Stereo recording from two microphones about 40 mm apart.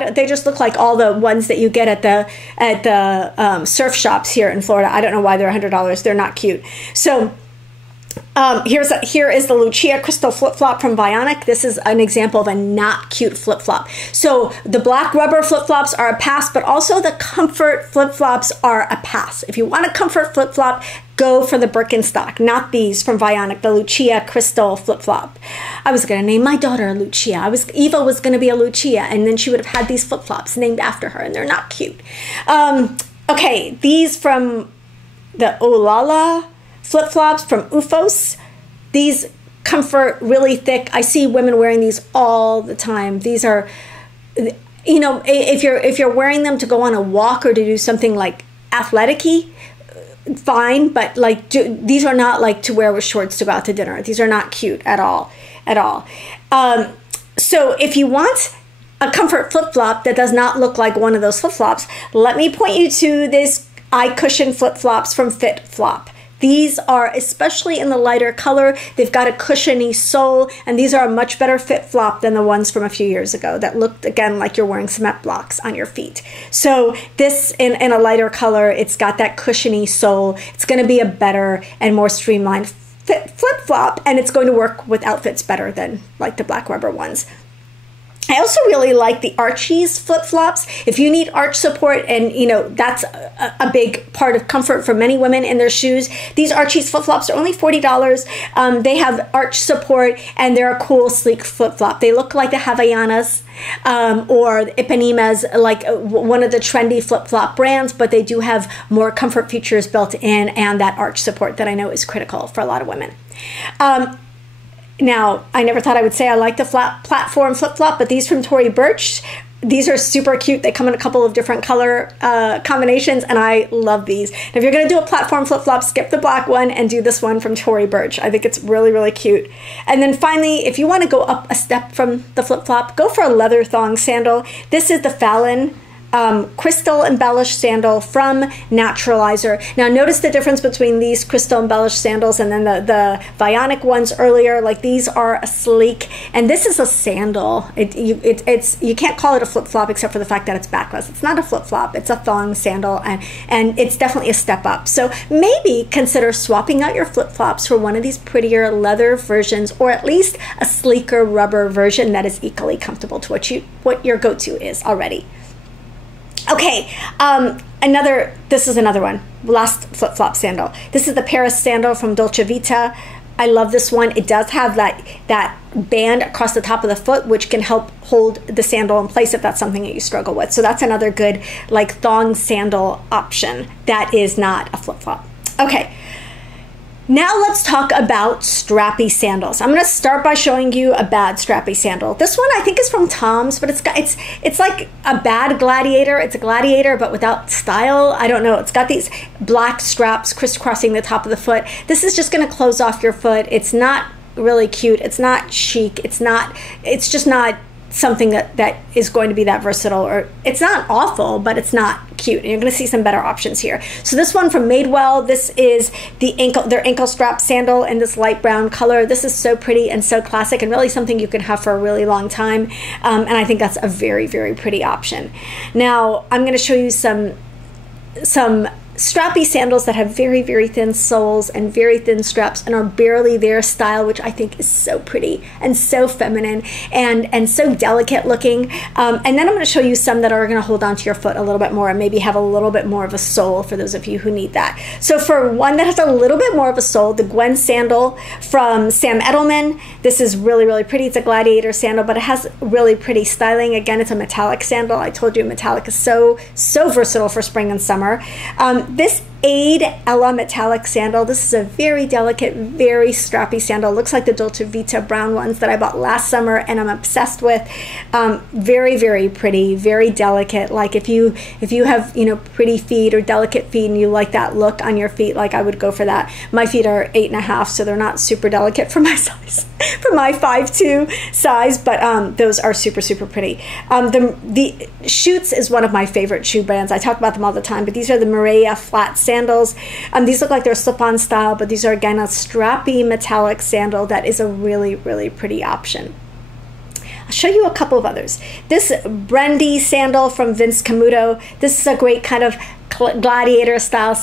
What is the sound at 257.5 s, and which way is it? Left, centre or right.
A woman's voice, centre.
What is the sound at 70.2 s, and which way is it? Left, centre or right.
Speech, centre.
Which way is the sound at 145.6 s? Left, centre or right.
Centre.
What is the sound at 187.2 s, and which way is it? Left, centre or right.
A woman's voice, centre.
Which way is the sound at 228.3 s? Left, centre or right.
Centre.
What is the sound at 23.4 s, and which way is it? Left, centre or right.
A woman's voice, centre.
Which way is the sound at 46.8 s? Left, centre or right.
Centre.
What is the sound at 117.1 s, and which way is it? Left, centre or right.
Speech, centre.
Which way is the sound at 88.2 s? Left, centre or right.
Centre.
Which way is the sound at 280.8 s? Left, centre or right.
Centre.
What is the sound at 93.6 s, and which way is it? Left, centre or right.
Speech, centre.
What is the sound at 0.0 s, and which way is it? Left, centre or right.
Speech, centre.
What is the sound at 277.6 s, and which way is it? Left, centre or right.
A woman's voice, centre.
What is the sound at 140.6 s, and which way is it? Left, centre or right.
A woman's voice, centre.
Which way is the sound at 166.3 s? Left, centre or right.
Centre.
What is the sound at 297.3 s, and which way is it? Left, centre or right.
A woman's voice, centre.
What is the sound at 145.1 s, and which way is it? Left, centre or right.
Speech, centre.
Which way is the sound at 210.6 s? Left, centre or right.
Centre.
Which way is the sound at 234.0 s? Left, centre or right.
Centre.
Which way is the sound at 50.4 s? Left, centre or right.
Centre.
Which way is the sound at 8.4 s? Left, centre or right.
Centre.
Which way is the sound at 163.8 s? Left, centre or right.
Centre.